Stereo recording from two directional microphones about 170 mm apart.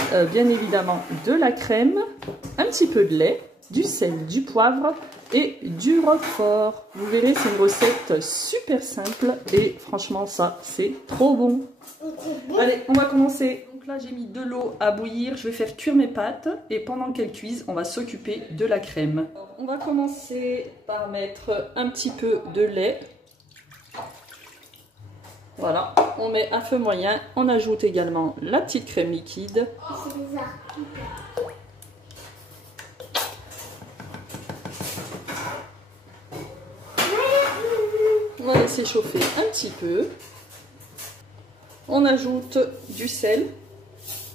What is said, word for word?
euh, bien évidemment de la crème, un petit peu de lait, du sel, du poivre et du roquefort. Vous verrez, c'est une recette super simple et franchement ça c'est trop bon. Allez, on va commencer. Donc là j'ai mis de l'eau à bouillir, je vais faire cuire mes pâtes et pendant qu'elles cuisent on va s'occuper de la crème. On va commencer par mettre un petit peu de lait. Voilà, on met à feu moyen, on ajoute également la petite crème liquide. On va laisser chauffer un petit peu. On ajoute du sel.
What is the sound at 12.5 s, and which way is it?
Speech, 20° right (ahead or behind).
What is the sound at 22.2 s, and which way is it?
Speech, 35° right (ahead or behind).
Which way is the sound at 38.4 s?
30° right (ahead or behind).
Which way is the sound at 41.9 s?
30° right (ahead or behind).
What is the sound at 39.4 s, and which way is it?
Speech, 30° right (ahead or behind).